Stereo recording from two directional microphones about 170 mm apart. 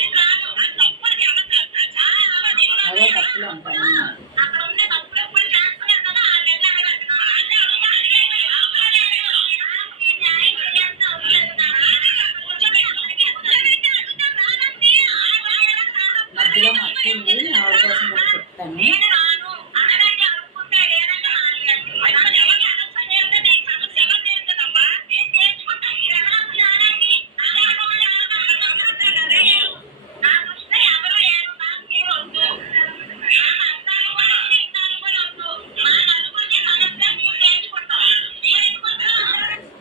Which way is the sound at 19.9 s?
40° right (ahead or behind).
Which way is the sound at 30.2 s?
40° right (ahead or behind).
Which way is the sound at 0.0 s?
30° right (ahead or behind).